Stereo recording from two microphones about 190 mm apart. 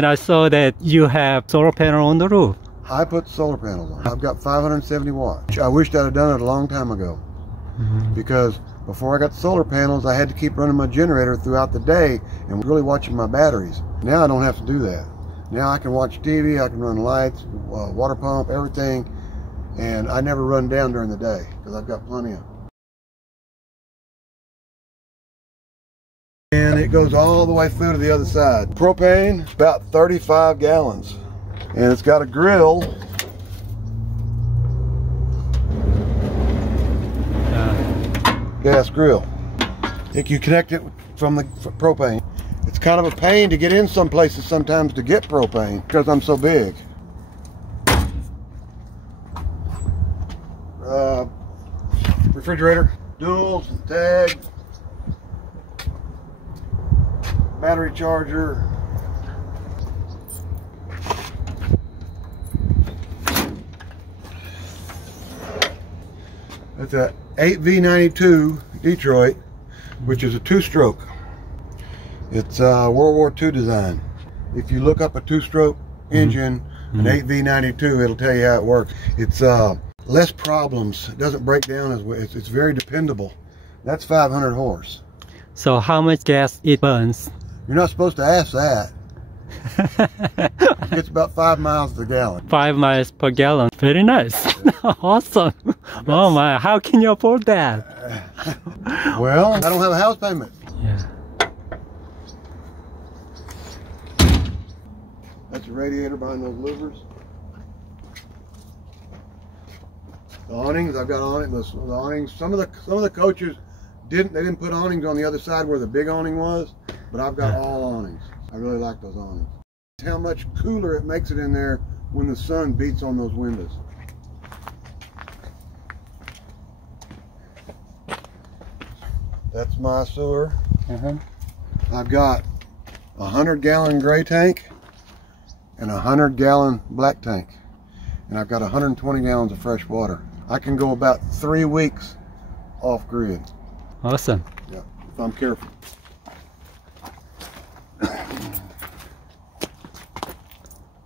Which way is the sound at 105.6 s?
55° right (ahead or behind).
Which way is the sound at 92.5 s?
Centre (ahead or behind).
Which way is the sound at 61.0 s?
35° right (ahead or behind).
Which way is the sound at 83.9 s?
20° right (ahead or behind).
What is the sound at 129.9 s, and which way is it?
Speech, 55° right (ahead or behind).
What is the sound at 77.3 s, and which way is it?
Speech, 45° right (ahead or behind).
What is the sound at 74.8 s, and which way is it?
Speech, 25° right (ahead or behind).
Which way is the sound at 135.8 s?
15° right (ahead or behind).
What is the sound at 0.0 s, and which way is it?
Speech, centre (ahead or behind).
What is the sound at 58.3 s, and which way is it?
Speech, 20° right (ahead or behind).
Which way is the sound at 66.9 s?
65° right (ahead or behind).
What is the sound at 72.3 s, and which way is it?
Speech, 40° right (ahead or behind).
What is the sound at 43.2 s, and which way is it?
Speech, 30° right (ahead or behind).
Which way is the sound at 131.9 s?
60° right (ahead or behind).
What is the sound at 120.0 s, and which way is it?
A man's voice, 65° right (ahead or behind).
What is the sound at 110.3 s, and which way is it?
A man's voice, 55° right (ahead or behind).